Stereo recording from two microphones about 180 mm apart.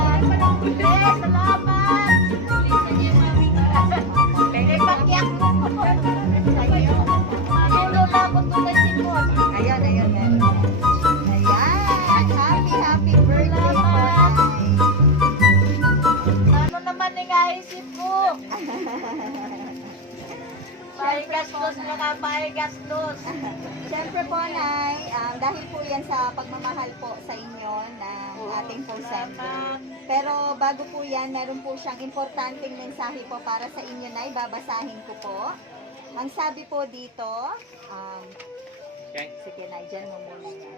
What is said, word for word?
Gastos na na, may gastos. Siyempre po, Nay, um, dahil po yan sa pagmamahal po sa inyo ng oh, ating po center. Pero bago po yan, meron po siyang importanteng mensahe po para sa inyo, Nay. Babasahin ko po. Ang sabi po dito, um, okay. Sige, Nay, dyan mo muna yan.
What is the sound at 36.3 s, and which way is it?
A woman's voice, 30° right (ahead or behind).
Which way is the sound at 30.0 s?
35° right (ahead or behind).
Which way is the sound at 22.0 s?
10° left (ahead or behind).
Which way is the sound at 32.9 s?
30° right (ahead or behind).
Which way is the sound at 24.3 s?
30° right (ahead or behind).